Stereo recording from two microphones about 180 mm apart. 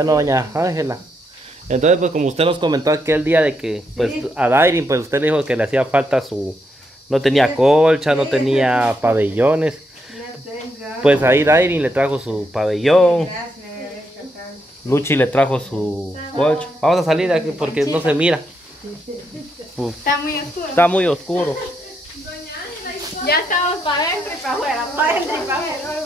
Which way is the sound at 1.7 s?
40° right (ahead or behind).